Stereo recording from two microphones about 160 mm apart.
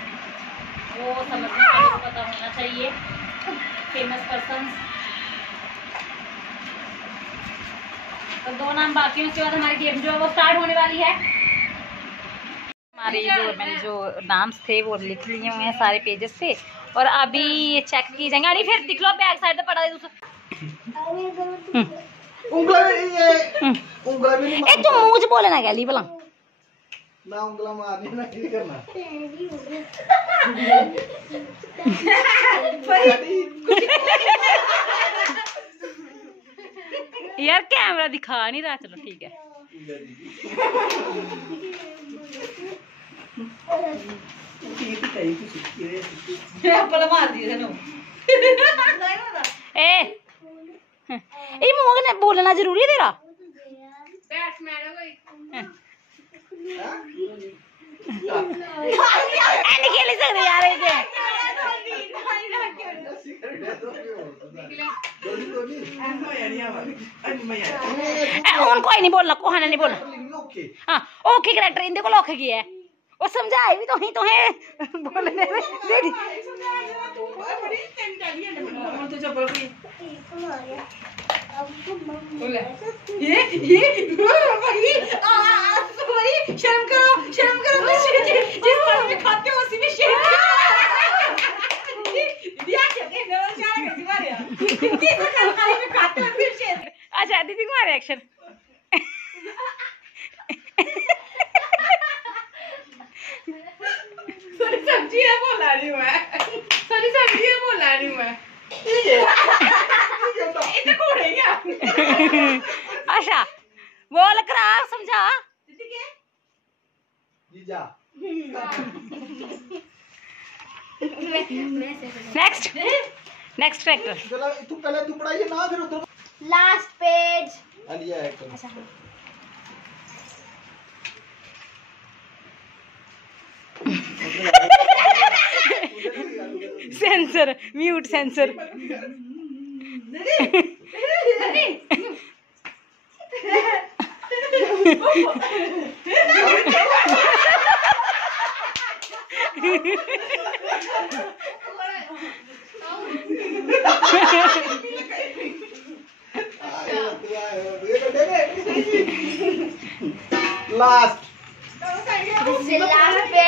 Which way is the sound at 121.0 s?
45° right (ahead or behind).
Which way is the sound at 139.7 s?
10° right (ahead or behind).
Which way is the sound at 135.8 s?
10° right (ahead or behind).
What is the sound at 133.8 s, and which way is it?
Snicker, centre (ahead or behind).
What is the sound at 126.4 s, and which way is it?
Child singing, 35° right (ahead or behind).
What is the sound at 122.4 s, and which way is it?
A woman's voice, centre (ahead or behind).